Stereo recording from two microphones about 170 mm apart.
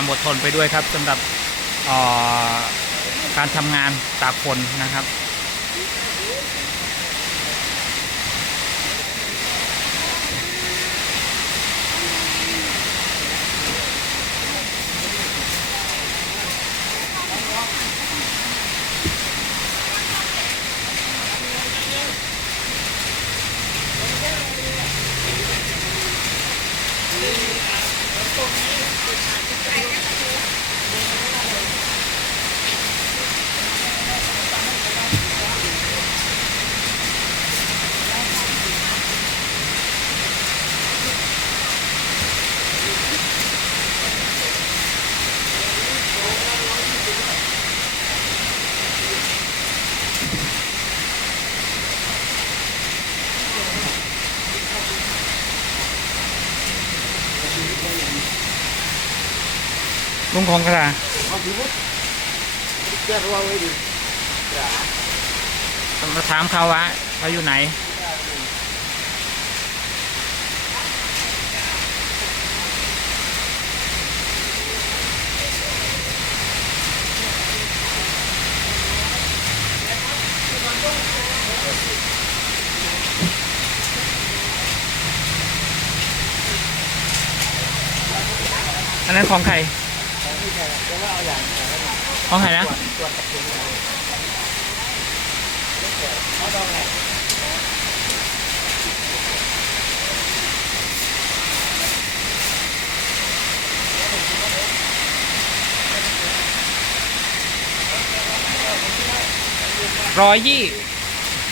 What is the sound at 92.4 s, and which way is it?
Speech, 20° right (ahead or behind).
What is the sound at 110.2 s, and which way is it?
Speech, 35° right (ahead or behind).